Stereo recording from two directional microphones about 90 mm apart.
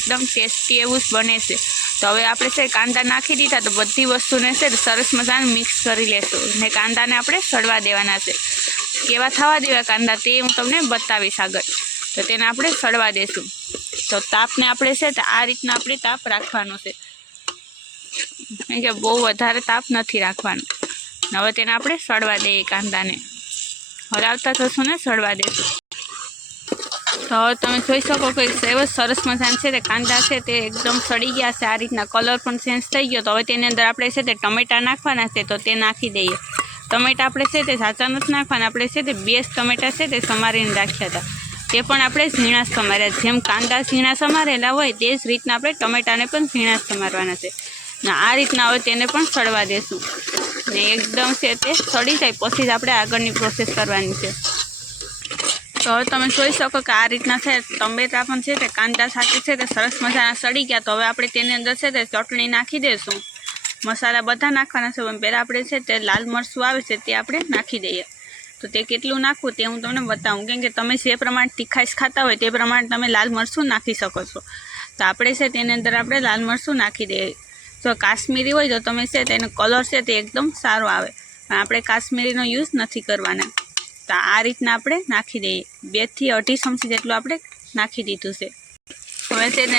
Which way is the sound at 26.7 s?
5° right (ahead or behind).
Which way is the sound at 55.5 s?
5° left (ahead or behind).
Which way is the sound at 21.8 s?
20° left (ahead or behind).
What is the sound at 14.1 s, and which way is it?
Speech, 50° left (ahead or behind).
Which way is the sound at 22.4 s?
35° left (ahead or behind).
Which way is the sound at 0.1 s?
35° left (ahead or behind).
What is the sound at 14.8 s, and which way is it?
Speech, 40° left (ahead or behind).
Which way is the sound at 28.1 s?
5° right (ahead or behind).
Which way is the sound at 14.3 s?
65° left (ahead or behind).